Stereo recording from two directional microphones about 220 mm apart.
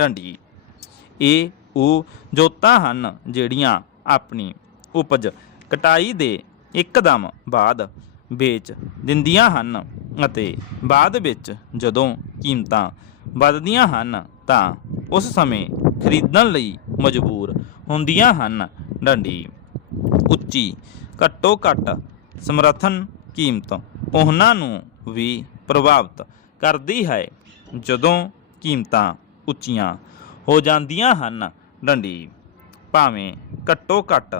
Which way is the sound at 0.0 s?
45° left (ahead or behind).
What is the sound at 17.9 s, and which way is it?
A man's voice, 30° left (ahead or behind).